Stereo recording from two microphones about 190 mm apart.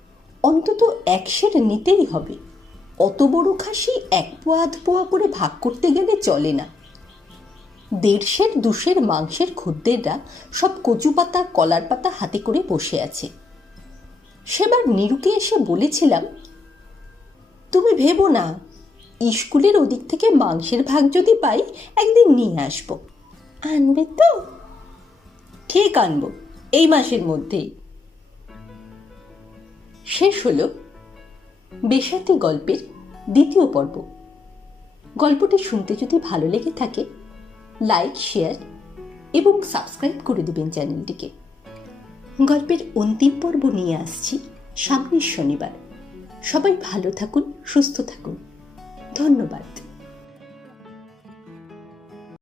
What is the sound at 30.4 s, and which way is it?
Speech, 30° right (ahead or behind).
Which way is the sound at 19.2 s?
15° right (ahead or behind).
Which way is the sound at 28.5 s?
Centre (ahead or behind).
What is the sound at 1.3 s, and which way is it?
Speech, 15° right (ahead or behind).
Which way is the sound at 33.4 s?
10° right (ahead or behind).